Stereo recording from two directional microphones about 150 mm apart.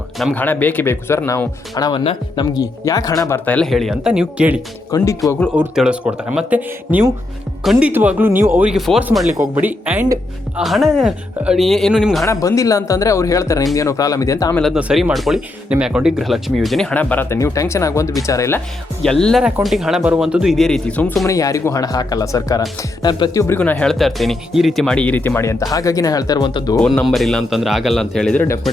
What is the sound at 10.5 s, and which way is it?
Speech, centre (ahead or behind).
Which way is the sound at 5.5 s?
5° right (ahead or behind).